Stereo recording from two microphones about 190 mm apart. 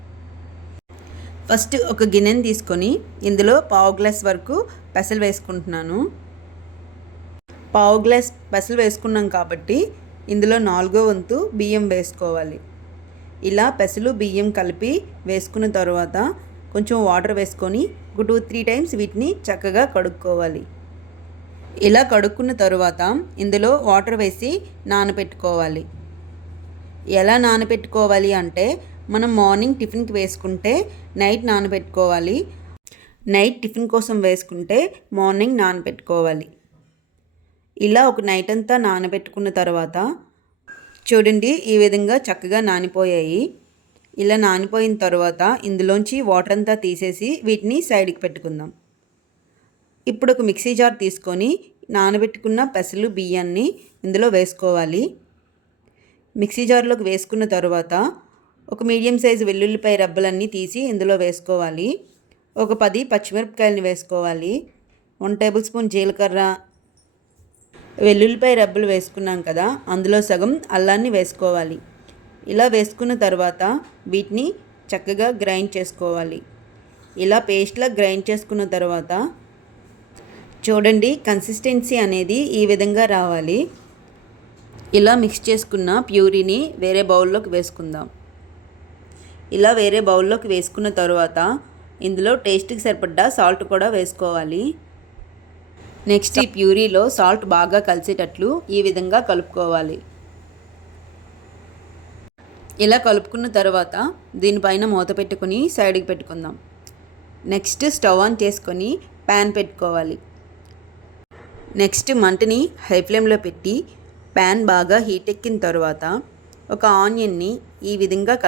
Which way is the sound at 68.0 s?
35° right (ahead or behind).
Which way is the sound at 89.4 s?
45° right (ahead or behind).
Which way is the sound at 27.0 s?
50° right (ahead or behind).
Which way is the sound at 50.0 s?
45° right (ahead or behind).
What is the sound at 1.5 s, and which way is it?
A woman's voice, 50° right (ahead or behind).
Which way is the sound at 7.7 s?
45° right (ahead or behind).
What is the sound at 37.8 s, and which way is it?
A woman's voice, 45° right (ahead or behind).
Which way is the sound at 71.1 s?
40° right (ahead or behind).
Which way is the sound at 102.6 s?
50° right (ahead or behind).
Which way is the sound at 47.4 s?
45° right (ahead or behind).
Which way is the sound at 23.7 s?
50° right (ahead or behind).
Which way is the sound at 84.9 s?
50° right (ahead or behind).